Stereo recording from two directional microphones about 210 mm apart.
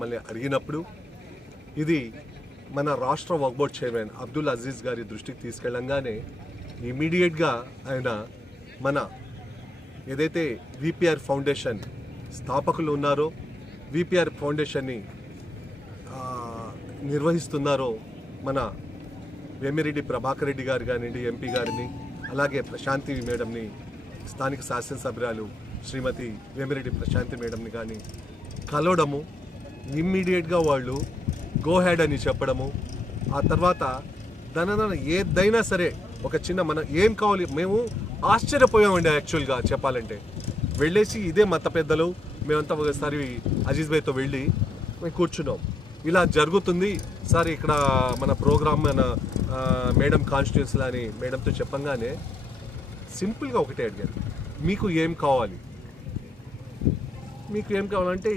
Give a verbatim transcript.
మళ్ళీ అడిగినప్పుడు ఇది మన రాష్ట్ర వక్ఫ్ బోర్డ్ చైర్మన్ అబ్దుల్ అజీజ్ గారి దృష్టికి తీసుకెళ్ళంగానే ఇమీడియట్గా ఆయన మన ఏదైతే విపిఆర్ ఫౌండేషన్ స్థాపకులు ఉన్నారో విపిఆర్ ఫౌండేషన్ని నిర్వహిస్తున్నారో మన వేమిరెడ్డి ప్రభాకర్ రెడ్డి గారు కానివ్వండి ఎంపీ గారిని అలాగే ప్రశాంతి మేడంని స్థానిక శాసనసభ్యురాలు శ్రీమతి వేమిరెడ్డి ప్రశాంతి మేడంని కానీ కలవడము ఇమ్మీడియట్గా వాళ్ళు గో హెడ్ అని చెప్పడము ఆ తర్వాత దాని ఏదైనా సరే ఒక చిన్న మనం ఏం కావాలి మేము ఆశ్చర్యపోయామండి యాక్చువల్గా చెప్పాలంటే వెళ్ళేసి ఇదే మత పెద్దలు మేమంతా ఒకసారి అజీజ్ భాయ్తో వెళ్ళి మేము కూర్చున్నాం ఇలా జరుగుతుంది సార్ ఇక్కడ మన ప్రోగ్రామ్ మన మేడం కాన్స్టిట్యూన్సీలో అని మేడంతో చెప్పంగానే సింపుల్గా ఒకటే అడిగారు మీకు ఏం కావాలి మీకు ఏం కావాలంటే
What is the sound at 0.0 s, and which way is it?
A man's voice, centre (ahead or behind).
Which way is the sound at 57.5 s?
5° left (ahead or behind).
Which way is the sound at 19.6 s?
5° left (ahead or behind).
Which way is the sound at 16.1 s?
Centre (ahead or behind).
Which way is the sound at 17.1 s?
5° left (ahead or behind).